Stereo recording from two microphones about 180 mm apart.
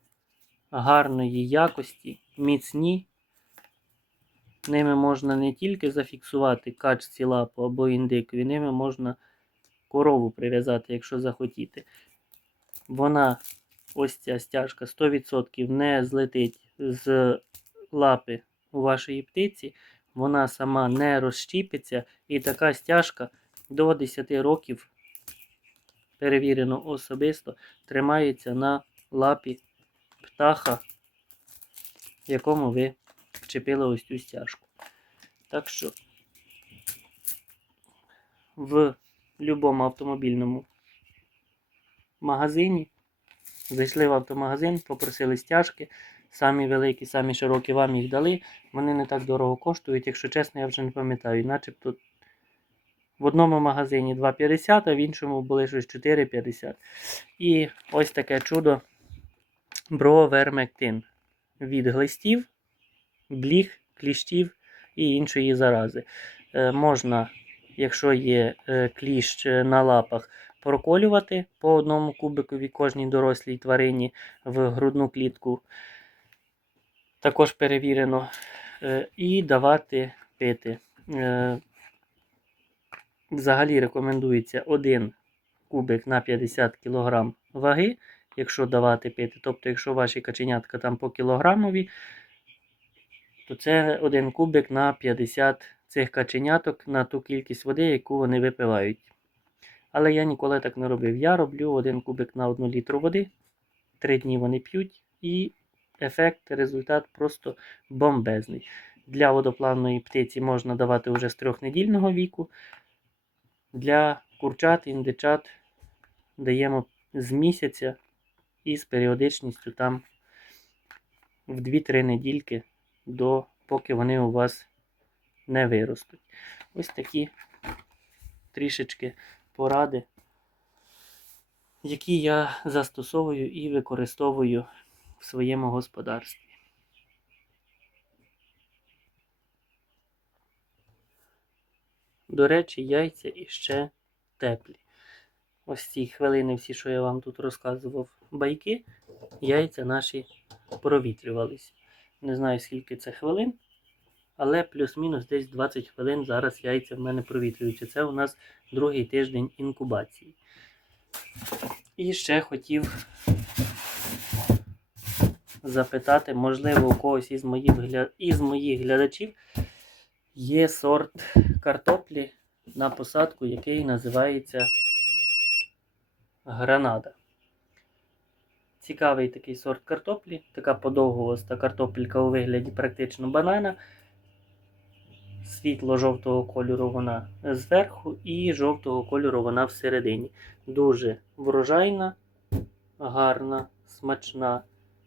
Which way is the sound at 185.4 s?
5° right (ahead or behind).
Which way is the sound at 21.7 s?
Centre (ahead or behind).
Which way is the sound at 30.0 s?
Centre (ahead or behind).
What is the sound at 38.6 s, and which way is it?
Speech, 5° left (ahead or behind).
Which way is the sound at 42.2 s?
15° left (ahead or behind).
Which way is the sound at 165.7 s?
Centre (ahead or behind).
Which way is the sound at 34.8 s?
5° right (ahead or behind).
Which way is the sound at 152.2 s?
Centre (ahead or behind).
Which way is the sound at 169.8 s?
20° right (ahead or behind).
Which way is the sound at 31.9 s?
Centre (ahead or behind).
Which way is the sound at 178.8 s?
5° right (ahead or behind).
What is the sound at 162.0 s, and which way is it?
Speech, centre (ahead or behind).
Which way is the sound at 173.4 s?
25° right (ahead or behind).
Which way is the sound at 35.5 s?
Centre (ahead or behind).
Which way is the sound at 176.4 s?
5° right (ahead or behind).